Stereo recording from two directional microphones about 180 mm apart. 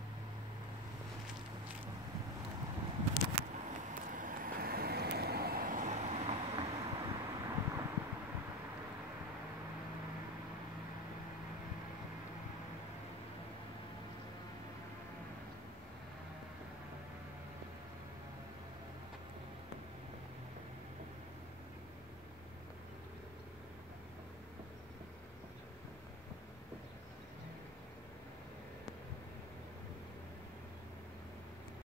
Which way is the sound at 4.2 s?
50° right (ahead or behind).